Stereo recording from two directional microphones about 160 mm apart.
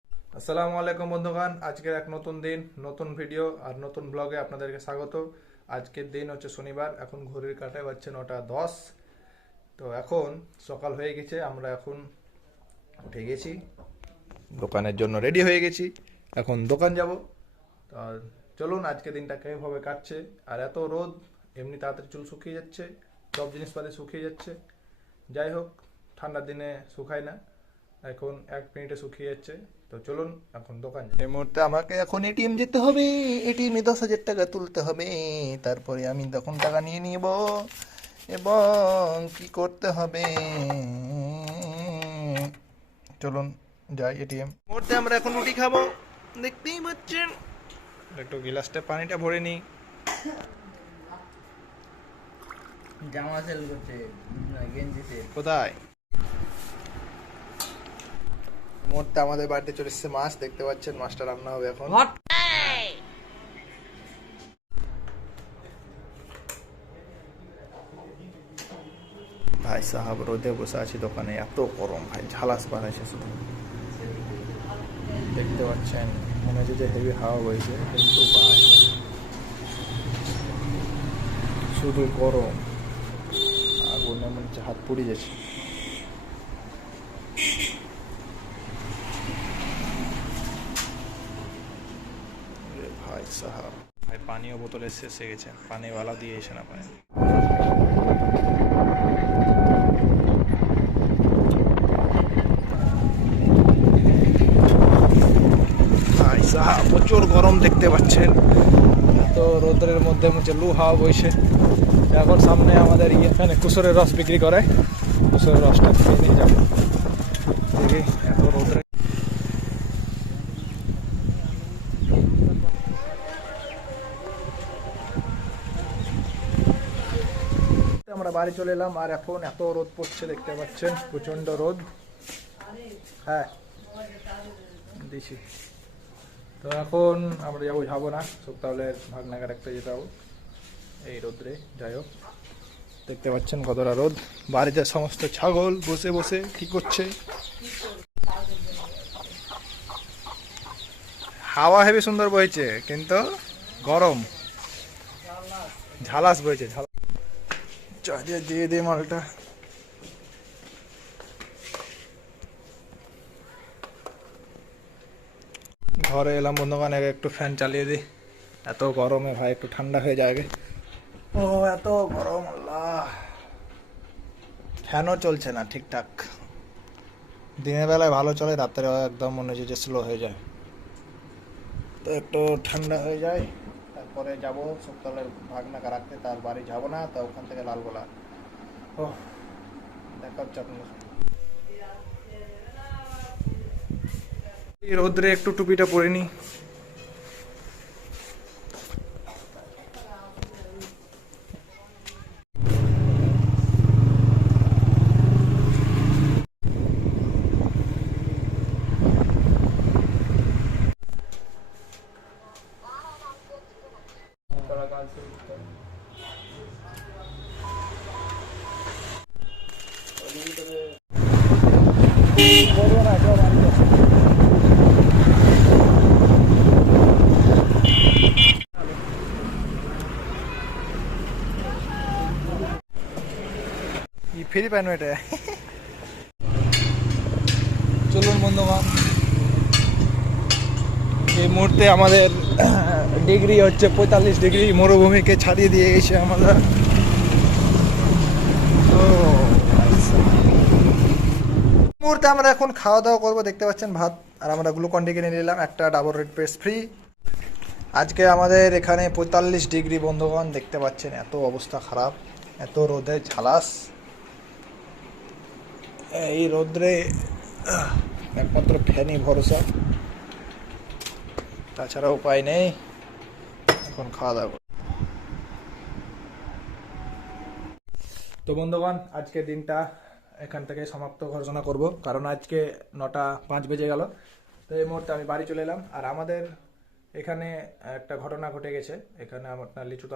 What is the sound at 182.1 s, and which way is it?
Speech, 65° right (ahead or behind).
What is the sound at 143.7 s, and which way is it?
Speech, 5° right (ahead or behind).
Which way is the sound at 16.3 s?
90° right.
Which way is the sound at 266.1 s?
45° right (ahead or behind).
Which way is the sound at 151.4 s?
5° right (ahead or behind).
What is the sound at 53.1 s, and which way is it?
Speech, 75° left (ahead or behind).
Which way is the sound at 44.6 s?
5° right (ahead or behind).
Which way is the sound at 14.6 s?
15° right (ahead or behind).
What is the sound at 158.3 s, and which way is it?
Speech, 15° right (ahead or behind).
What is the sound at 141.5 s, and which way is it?
Speech, 5° right (ahead or behind).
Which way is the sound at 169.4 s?
90° right.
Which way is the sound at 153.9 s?
5° right (ahead or behind).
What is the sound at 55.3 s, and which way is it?
Speech, 5° left (ahead or behind).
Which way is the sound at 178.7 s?
25° right (ahead or behind).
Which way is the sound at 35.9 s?
5° right (ahead or behind).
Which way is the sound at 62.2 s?
Centre (ahead or behind).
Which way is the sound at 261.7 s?
20° right (ahead or behind).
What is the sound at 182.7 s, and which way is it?
Speech, 75° right (ahead or behind).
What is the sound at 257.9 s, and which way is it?
A man's voice, 10° right (ahead or behind).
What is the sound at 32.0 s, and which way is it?
Speech, 40° right (ahead or behind).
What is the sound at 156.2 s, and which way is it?
Speech, 10° right (ahead or behind).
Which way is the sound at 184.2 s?
Centre (ahead or behind).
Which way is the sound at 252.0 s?
5° right (ahead or behind).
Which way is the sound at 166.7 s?
5° right (ahead or behind).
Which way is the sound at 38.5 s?
5° right (ahead or behind).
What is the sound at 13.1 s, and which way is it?
A man's voice, 5° right (ahead or behind).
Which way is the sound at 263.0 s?
35° right (ahead or behind).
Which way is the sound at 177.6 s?
25° right (ahead or behind).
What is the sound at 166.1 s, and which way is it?
Speech, 15° right (ahead or behind).